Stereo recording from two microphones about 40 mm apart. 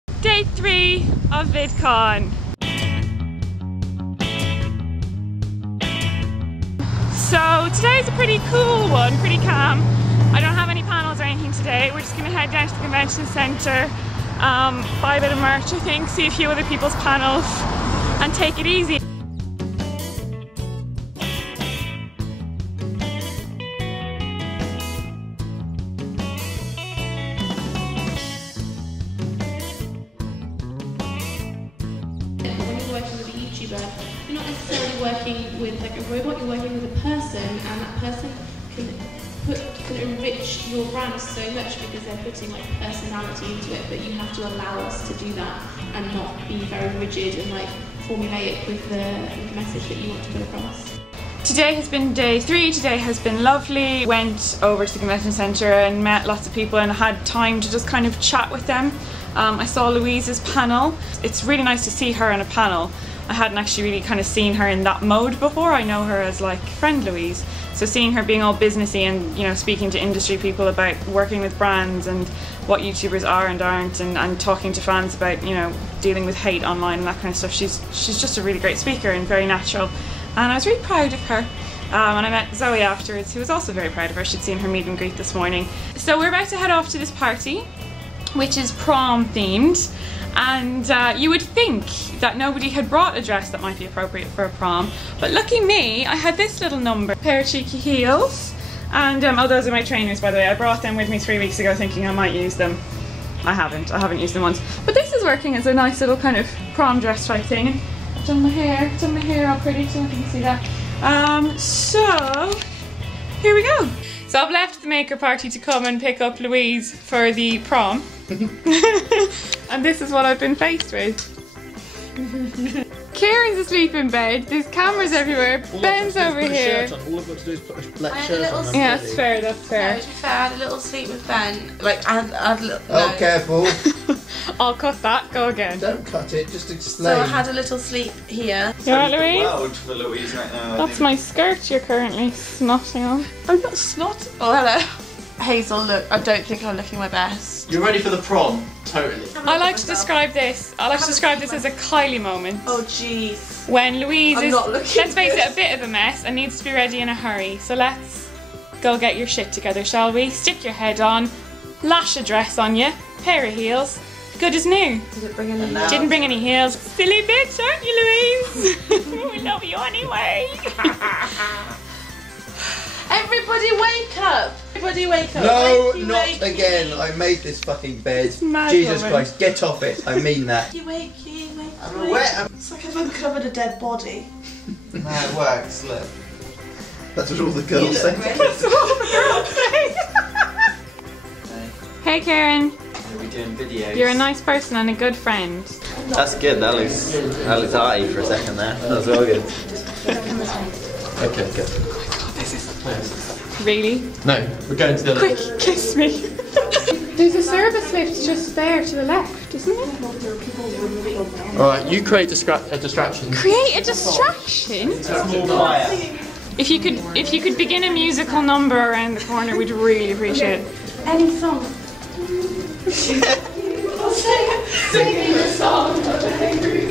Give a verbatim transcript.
Day three of VidCon. So today's a pretty cool one, pretty calm. I don't have any panels or anything today. We're just going to head down to the convention centre, um, buy a bit of merch I think, see a few other people's panels and take it easy. You're not necessarily working with like a robot, you're working with a person, and that person can put can enrich your brand so much because they're putting like personality into it, but you have to allow us to do that and not be very rigid and like formulaic with the, with the message that you want to put across. Today has been day three, today has been lovely. Went over to the convention centre and met lots of people and had time to just kind of chat with them. Um, I saw Louise's panel. It's really nice to see her on a panel. I hadn't actually really kind of seen her in that mode before. I know her as like friend Louise. So seeing her being all businessy and, you know, speaking to industry people about working with brands and what YouTubers are and aren't, and, and talking to fans about, you know, dealing with hate online and that kind of stuff. She's she's just a really great speaker and very natural. And I was really proud of her. Um, and I met Zoe afterwards, who was also very proud of her. She'd seen her meet and greet this morning. So we're about to head off to this party, which is prom themed. And uh, you would think that nobody had brought a dress that might be appropriate for a prom, but lucky me, I had this little number. A pair of cheeky heels, and um, oh, those are my trainers by the way. I brought them with me three weeks ago thinking I might use them. I haven't, I haven't used them once. But this is working as a nice little kind of prom dress type thing. And I've done my hair, done my hair all pretty so I can see that. Um, so, here we go. So I've left the maker party to come and pick up Louise for the prom. And this is what I've been faced with. Kieran's asleep in bed, there's cameras everywhere, all Ben's over here. All I've got to do is put a black shirt on. Yeah, that's fair, that's fair. No, to be fair, I had a little sleep with Ben. Like, I had, I had a little... Oh, no. Careful. I'll cut that, go again. Don't cut it, just explain. So I had a little sleep here. You alright, Louise? Loud for Louise right now, that's my skirt you're currently snotting on. I'm not snotting. Oh, hello. Hazel, look, I don't think I'm looking my best. You're ready for the prom, totally. I like to describe this, I like to describe this as a Kylie moment. Oh jeez. When Louise is, let's face it, a bit of a mess and needs to be ready in a hurry. So let's go get your shit together, shall we? Stick your head on, lash a dress on you, pair of heels, good as new. Did it bring any heels? Didn't bring any heels. Silly bitch, aren't you, Louise? We love you anyway. Everybody wake up! Everybody wake up! No, wakey, not wakey. Again. I made this fucking bed. Jesus woman. Christ, get off it. I mean that. Wakey, wakey, wakey. I'm wet. It's like I've uncovered a dead body. No, it works. Look. That's what all the girls say. That's what all the girls say. Hey, Karen. We're doing videos. You're a nice person and a good friend. That's good. That looks that looks arty for a second there. That was all good. Okay, good. Really? No, we're going to the Quick, left. Kiss me. There's a service lift just there to the left, isn't it? Alright, you create distra a distraction. Create a distraction? If you could if you could begin a musical number around the corner, we'd really appreciate it. Any song. Sing a song of angry.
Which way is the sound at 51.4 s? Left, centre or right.
Centre.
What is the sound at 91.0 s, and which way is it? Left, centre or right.
A woman's voice, centre.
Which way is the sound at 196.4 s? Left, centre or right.
Right.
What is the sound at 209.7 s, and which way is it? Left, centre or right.
Speech, left.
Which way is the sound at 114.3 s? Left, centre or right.
Centre.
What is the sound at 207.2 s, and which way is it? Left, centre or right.
A woman's voice, left.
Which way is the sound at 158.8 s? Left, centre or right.
Centre.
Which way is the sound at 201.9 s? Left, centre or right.
Left.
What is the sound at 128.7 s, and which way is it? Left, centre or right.
A woman's voice, centre.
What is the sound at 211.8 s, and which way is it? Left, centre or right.
Speech, right.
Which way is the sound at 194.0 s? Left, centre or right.
Left.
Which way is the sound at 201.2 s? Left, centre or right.
Centre.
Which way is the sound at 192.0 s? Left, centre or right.
Left.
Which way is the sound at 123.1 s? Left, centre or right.
Centre.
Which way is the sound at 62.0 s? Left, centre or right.
Centre.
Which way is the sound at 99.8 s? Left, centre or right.
Centre.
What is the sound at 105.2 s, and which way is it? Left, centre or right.
A woman's voice, left.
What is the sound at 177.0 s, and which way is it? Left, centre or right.
Speech, right.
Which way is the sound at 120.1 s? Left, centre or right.
Centre.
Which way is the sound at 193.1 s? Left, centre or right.
Centre.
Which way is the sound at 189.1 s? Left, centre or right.
Centre.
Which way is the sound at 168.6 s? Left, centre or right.
Right.